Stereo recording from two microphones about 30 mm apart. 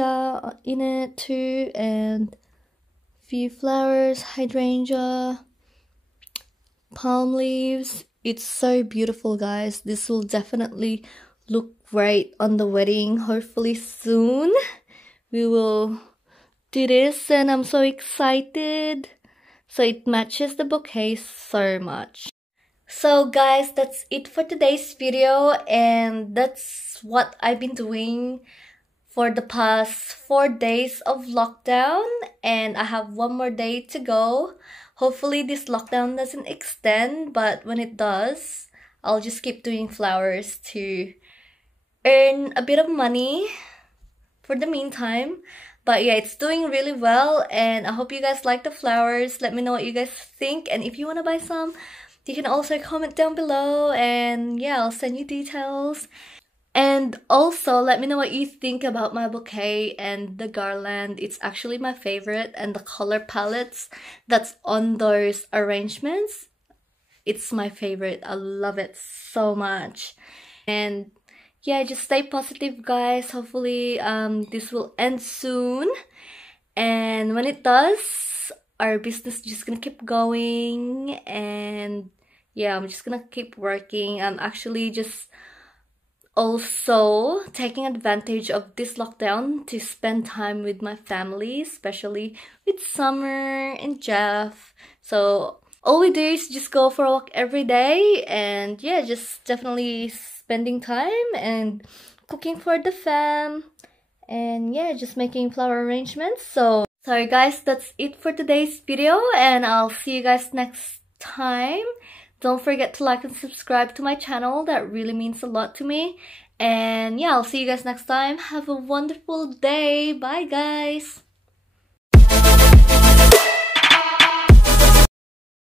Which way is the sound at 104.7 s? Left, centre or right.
Left.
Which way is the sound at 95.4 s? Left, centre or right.
Right.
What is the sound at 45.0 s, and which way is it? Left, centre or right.
Speech, right.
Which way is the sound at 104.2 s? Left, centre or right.
Left.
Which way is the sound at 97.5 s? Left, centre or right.
Right.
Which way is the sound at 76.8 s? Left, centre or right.
Right.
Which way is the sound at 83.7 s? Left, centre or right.
Right.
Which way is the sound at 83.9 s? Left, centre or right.
Right.